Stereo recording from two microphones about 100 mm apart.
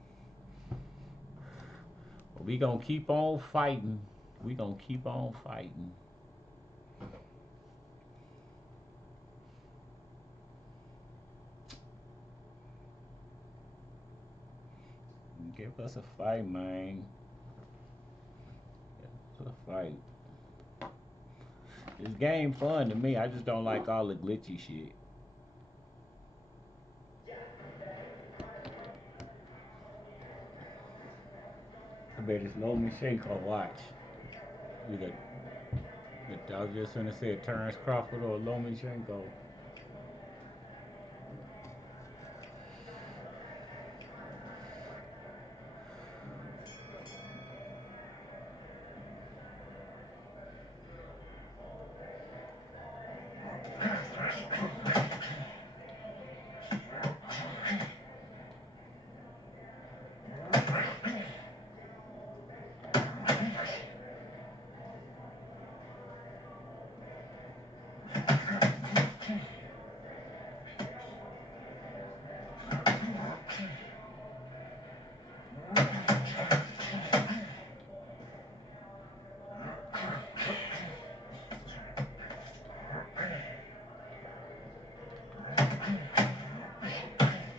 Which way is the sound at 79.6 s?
50° left (ahead or behind).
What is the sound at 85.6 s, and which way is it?
Music, 45° left (ahead or behind).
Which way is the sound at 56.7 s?
45° left (ahead or behind).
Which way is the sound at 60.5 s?
45° left (ahead or behind).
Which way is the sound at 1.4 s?
Centre (ahead or behind).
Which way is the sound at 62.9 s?
45° left (ahead or behind).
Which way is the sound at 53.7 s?
45° left (ahead or behind).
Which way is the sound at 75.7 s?
40° left (ahead or behind).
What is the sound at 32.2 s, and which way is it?
Speech, 15° left (ahead or behind).